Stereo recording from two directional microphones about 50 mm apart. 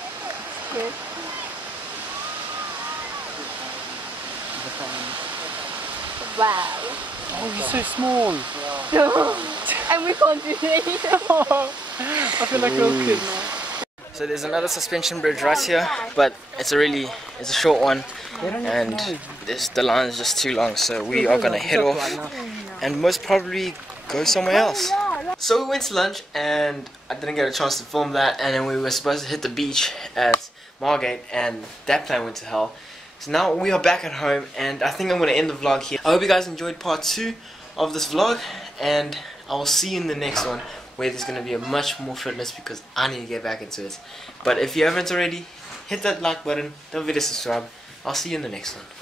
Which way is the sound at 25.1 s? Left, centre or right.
Centre.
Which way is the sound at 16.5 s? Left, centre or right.
Centre.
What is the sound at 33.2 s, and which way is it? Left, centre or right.
A man's voice, centre.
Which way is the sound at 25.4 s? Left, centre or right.
Centre.